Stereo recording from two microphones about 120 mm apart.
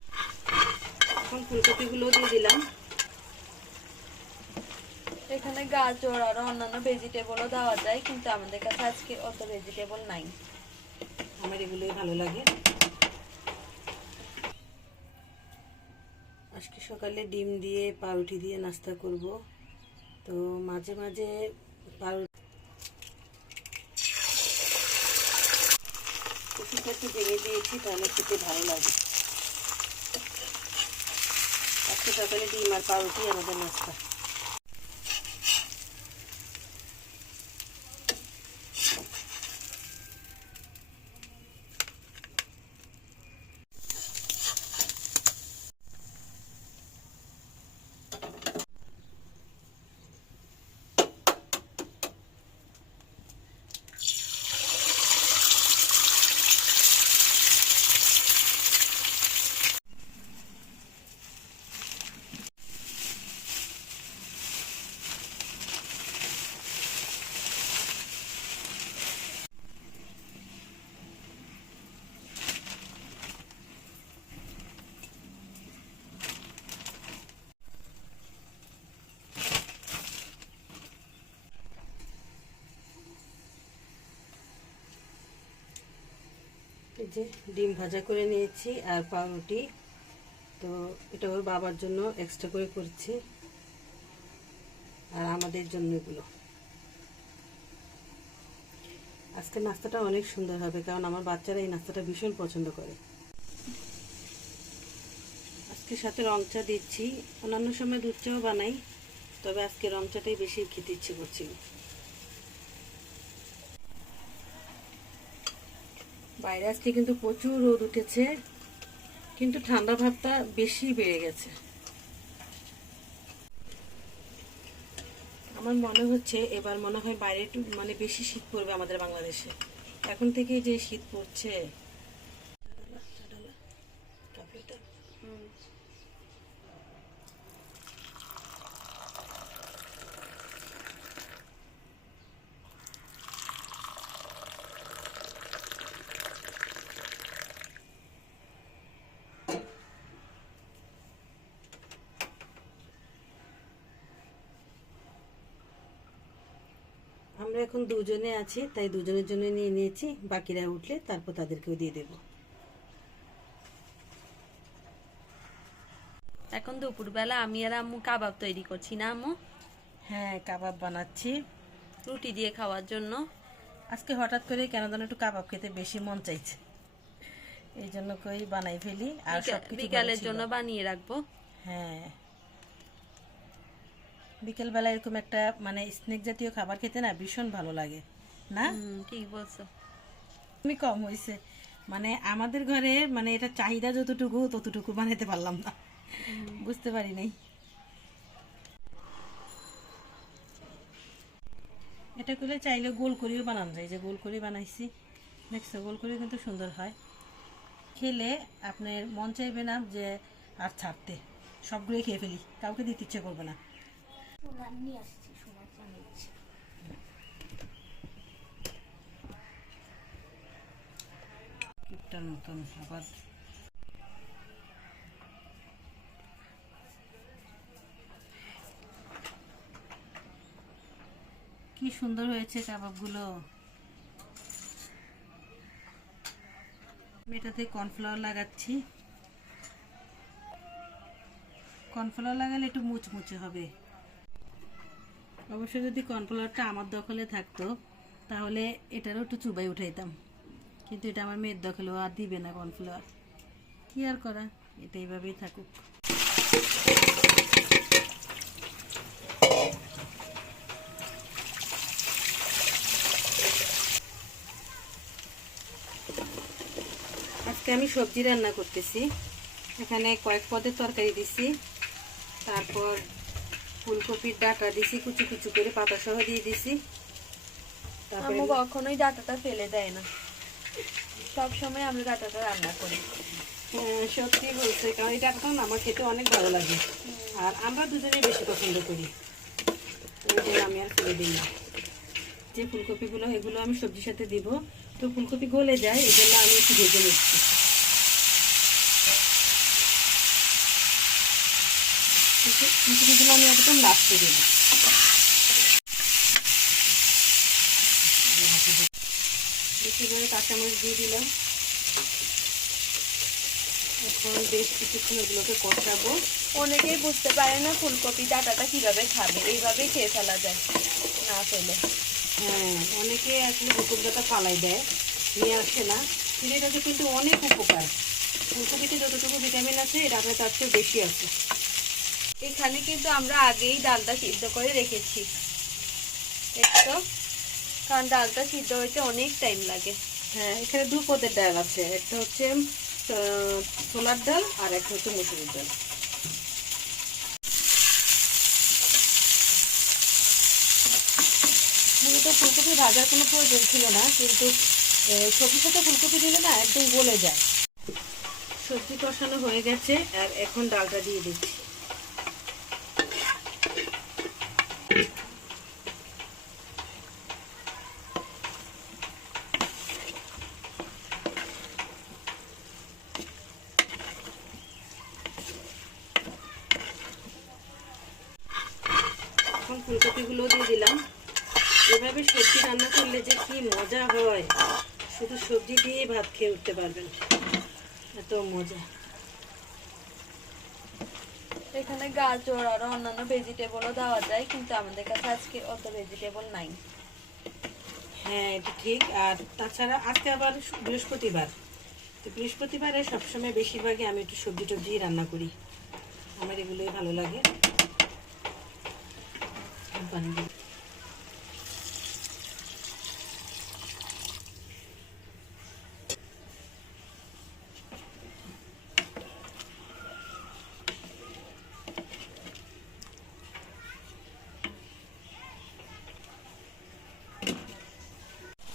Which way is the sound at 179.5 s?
Centre (ahead or behind).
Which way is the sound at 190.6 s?
35° right (ahead or behind).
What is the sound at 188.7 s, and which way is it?
A woman's voice, centre (ahead or behind).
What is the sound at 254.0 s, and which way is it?
Speech, 50° right (ahead or behind).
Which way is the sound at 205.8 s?
40° right (ahead or behind).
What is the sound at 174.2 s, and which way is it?
A woman's voice, 30° right (ahead or behind).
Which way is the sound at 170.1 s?
30° right (ahead or behind).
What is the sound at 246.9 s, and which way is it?
A woman's voice, 45° right (ahead or behind).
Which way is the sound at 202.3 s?
45° right (ahead or behind).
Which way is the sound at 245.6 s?
55° right (ahead or behind).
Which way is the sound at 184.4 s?
35° right (ahead or behind).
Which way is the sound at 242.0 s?
40° right (ahead or behind).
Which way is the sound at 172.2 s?
Centre (ahead or behind).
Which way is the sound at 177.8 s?
35° right (ahead or behind).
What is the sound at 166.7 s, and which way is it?
A woman's voice, centre (ahead or behind).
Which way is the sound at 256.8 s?
5° left (ahead or behind).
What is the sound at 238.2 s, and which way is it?
A woman's voice, 40° right (ahead or behind).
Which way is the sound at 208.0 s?
35° right (ahead or behind).